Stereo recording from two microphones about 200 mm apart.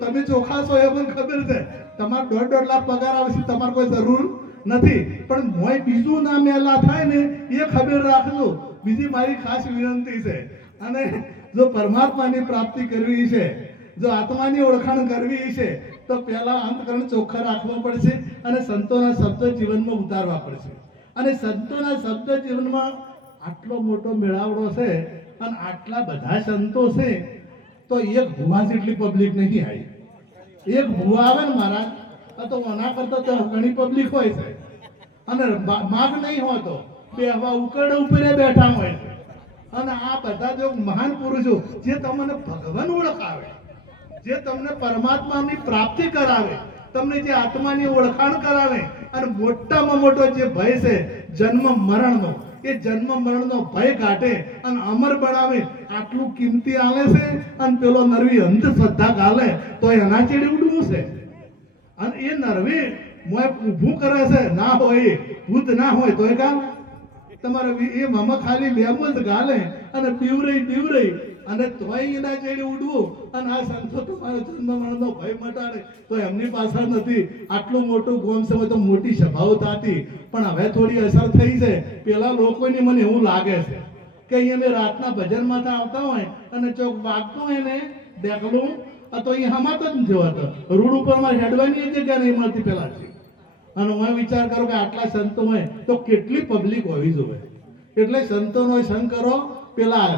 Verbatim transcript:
તમે ચોખા છો એ મને ખબર છે, તમારે દોઢ દોઢ લાખ પગાર આવે છે, તમારે કોઈ જરૂર નથી, પણ મોય બીજું નામ એલા થાય ને એ ખબર રાખજો. બીજી મારી ખાસ વિનંતી છે, અને જો પરમાત્માની પ્રાપ્તિ કરવી છે, જો આત્માની ઓળખાણ કરવી છે, તો પહેલા અંતકરણ ચોખ્ખા રાખવો પડશે અને સંતોના શબ્દ જીવનમાં ઉતારવા પડશે. અને સંતોના શબ્દ જીવનમાં આટલો મોટો મેળાવડો છે અને આટલા બધા સંતો છે, તો એક ભુવા જેટલી પબ્લિક નહીં આવી. એક ભુવા આવે ને મહારાજ તો ઓના કરતા તો ઘણી પબ્લિક હોય છે, અને માગ નહીં હોતો, બે હવા ઉકળ ઉપર બેઠા હોય છે. અને આ બધા જો મહાન પુરુષો જે તમને ભગવાન ઓળખાવે, જે તમને પરમાત્માની પ્રાપ્તિ કરાવે, તમને જે આત્માની ઓળખાણ કરાવે, અને મોટામાં મોટો જે ભય છે જન્મ મરણનો, એ જન્મ મરણનો ભય કાઢે અને અમર બનાવે, આટલું કિંમતી આલે છે. અને પેલો નરવી અંધશ્રદ્ધા ગાલે તો એના ચેડે ઉડવું છે. અને એ નરવી મોય ઊભું કરે છે, ના હોય ભૂત ના હોય તોય ગાલ તમારે એ મામા ખાલી બેમલ ગાલે અને પીવરાઈ પીવરાઈ અને તોય એના ચેડે ઉડવું. અને આ સંતો તમારો જન્મ મરણનો ભય મટાડે તો એમની પાછળ નથી. આટલું મોટું ગોમ છે તો મોટી સભાઓ થતી, પણ હવે થોડી અસર થઈ છે. પેલા લોકોની મને એવું લાગે છે કે અહીંયા મેં રાતના ભજનમાં આવતા હોય અને ચોક વાગતો હોય ને દેખલું તો અહીંયા હમાતો જ નથી હોતો, રોડ ઉપર મારે હેડવાની જગ્યા નહીં મળતી પેલા છે. અને હું વિચાર કરું કે આટલા સંતો હોય તો કેટલી પબ્લિક હોવી જોઈએ. એટલે સંતોનો સંગ કરો. પેલા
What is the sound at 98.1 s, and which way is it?
A man's voice, 50° left (ahead or behind).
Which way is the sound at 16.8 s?
50° left (ahead or behind).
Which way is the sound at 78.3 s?
50° left (ahead or behind).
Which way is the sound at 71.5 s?
50° left (ahead or behind).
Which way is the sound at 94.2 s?
50° left (ahead or behind).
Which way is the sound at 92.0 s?
45° left (ahead or behind).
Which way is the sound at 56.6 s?
50° left (ahead or behind).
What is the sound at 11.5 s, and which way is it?
Speech, 50° left (ahead or behind).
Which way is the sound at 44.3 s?
50° left (ahead or behind).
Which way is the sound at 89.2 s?
45° left (ahead or behind).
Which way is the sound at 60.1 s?
50° left (ahead or behind).